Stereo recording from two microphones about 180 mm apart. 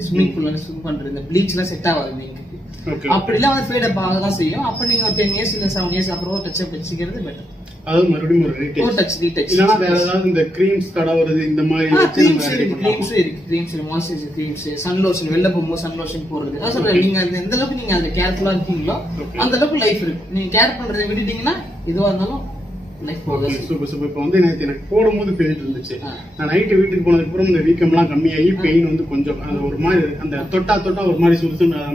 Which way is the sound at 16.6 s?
15° left (ahead or behind).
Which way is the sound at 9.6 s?
5° right (ahead or behind).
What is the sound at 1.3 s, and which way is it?
Speech, 15° left (ahead or behind).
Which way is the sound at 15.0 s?
15° left (ahead or behind).